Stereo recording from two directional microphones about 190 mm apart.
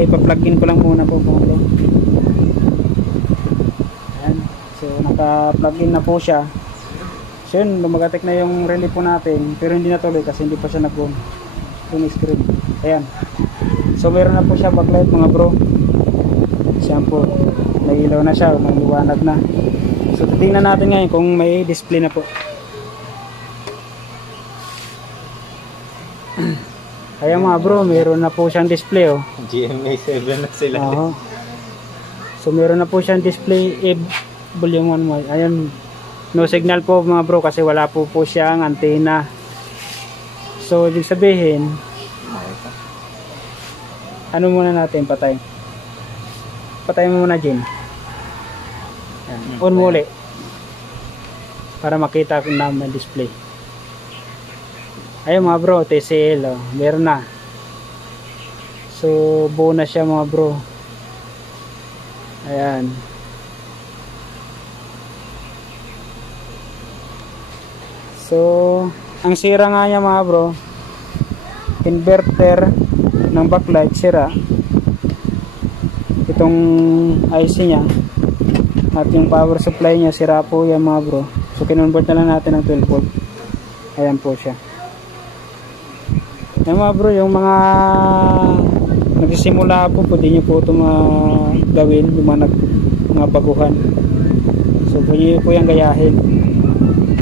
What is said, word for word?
Ipa-plug-in ko lang muna po po. Ayan. So naka-plug-in na po siya. So yun, lumagatik na yung relay po natin, pero hindi natuloy kasi hindi pa siya nag-on yung screen. Ayan. So meron na po siya backlight mga bro. Siyan po, may ilaw na siya, may liwanag na. So titingnan natin ngayon kung may display na po. Ayan mga bro, meron na po siyang display oh. G M A seven na sila. Uh-huh. So meron na po siyang display eh, volume one mo. Ayan. No signal po mga bro kasi wala po po siyang antena. So ibig sabihin, ano muna natin, patay. Patay mo muna Jim. On mo ulit. Para makita kung na may display. Ayun mga bro, T C L. Oh. Meron na. So buo na siya mga bro. Ayan. So, ang sira nga niya mga bro, inverter ng backlight sira. Itong I C niya at yung power supply niya sira po yan mga bro. So, kinonvert na lang natin ng twelve volt. Ayan po siya. Ayan mga bro, yung mga nagsisimula po, pwede nyo po ito gawin, yung mga, mga baguhan. So, pwede po yung gayahin.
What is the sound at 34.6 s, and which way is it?
Speech, 35° left (ahead or behind).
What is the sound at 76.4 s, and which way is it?
Speech, 15° left (ahead or behind).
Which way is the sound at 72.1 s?
15° left (ahead or behind).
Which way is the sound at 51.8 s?
5° left (ahead or behind).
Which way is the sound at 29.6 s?
30° left (ahead or behind).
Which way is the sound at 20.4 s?
20° left (ahead or behind).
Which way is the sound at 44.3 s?
25° left (ahead or behind).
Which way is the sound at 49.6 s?
20° left (ahead or behind).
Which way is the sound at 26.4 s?
25° left (ahead or behind).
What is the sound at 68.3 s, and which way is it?
Speech, 30° left (ahead or behind).